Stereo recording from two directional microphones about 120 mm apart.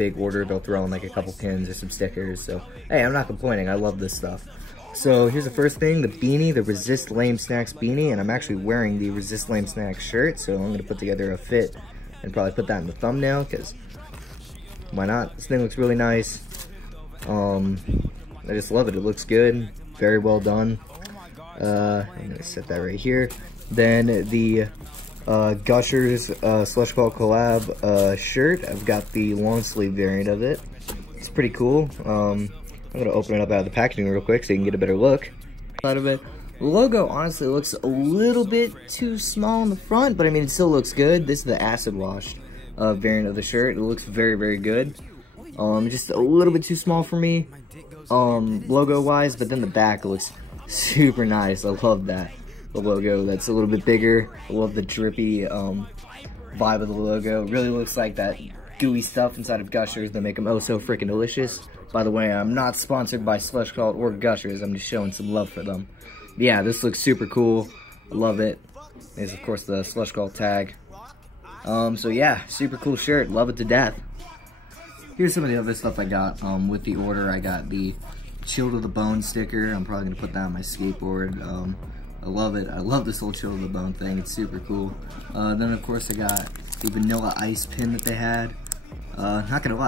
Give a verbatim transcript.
big order, they'll throw in like a couple pins or some stickers. So hey, I'm not complaining, I love this stuff. So here's the first thing, the beanie, the Resist Lame Snacks beanie, and I'm actually wearing the Resist Lame Snacks shirt, so I'm gonna put together a fit and probably put that in the thumbnail, because why not? This thing looks really nice. Um, I just love it, it looks good, very well done. Uh, I'm gonna set that right here. Then the uh, Gushers uh, Slush Ball collab uh, shirt, I've got the long sleeve variant of it. It's pretty cool. Um, I'm gonna open it up out of the packaging real quick so you can get a better look out of it. The logo honestly looks a little bit too small in the front, but I mean it still looks good. This is the acid washed uh, variant of the shirt. It looks very, very good. Um, just a little bit too small for me, um, logo wise, but then the back looks super nice. I love that. The logo that's a little bit bigger. I love the drippy um, vibe of the logo. It really looks like that gooey stuff inside of Gushers that make them oh so freaking delicious. By the way, I'm not sponsored by Slush Cult or Gushers. I'm just showing some love for them. But yeah, this looks super cool. Love it. There's of course the Slush Cult tag. Um, so yeah, super cool shirt. Love it to death. Here's some of the other stuff I got um, with the order. I got the Chill to the Bone sticker. I'm probably gonna put that on my skateboard. Um, I love it. I love this whole Chill to the Bone thing. It's super cool. Uh, then of course I got the Vanilla Ice pin that they had. Uh, not gonna lie,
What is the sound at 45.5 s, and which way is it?
Speech, 15° left (ahead or behind).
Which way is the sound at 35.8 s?
25° left (ahead or behind).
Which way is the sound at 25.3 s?
20° left (ahead or behind).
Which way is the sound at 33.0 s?
Centre (ahead or behind).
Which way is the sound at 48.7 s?
25° left (ahead or behind).